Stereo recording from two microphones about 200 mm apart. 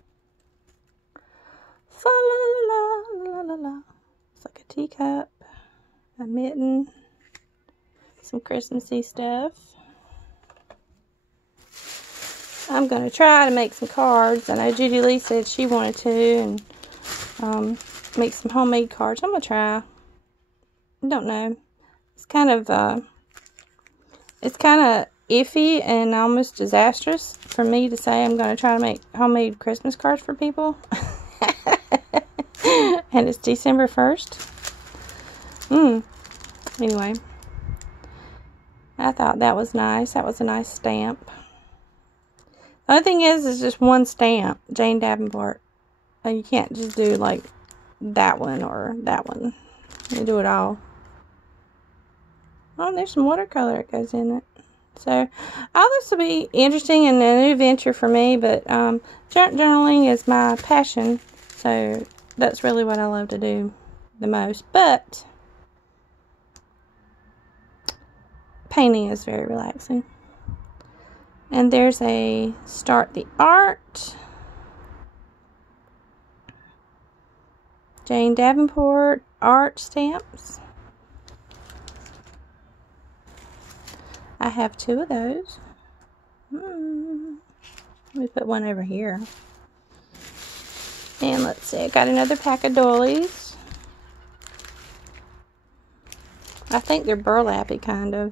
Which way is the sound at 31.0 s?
10° left (ahead or behind).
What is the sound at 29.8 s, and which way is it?
Speech, 25° left (ahead or behind).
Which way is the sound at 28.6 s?
25° left (ahead or behind).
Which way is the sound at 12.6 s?
25° left (ahead or behind).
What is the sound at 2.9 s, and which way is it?
Humming, 25° left (ahead or behind).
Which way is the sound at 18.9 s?
25° left (ahead or behind).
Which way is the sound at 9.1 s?
30° left (ahead or behind).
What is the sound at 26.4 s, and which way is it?
Speech, 25° left (ahead or behind).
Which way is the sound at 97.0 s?
25° left (ahead or behind).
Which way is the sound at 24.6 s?
5° left (ahead or behind).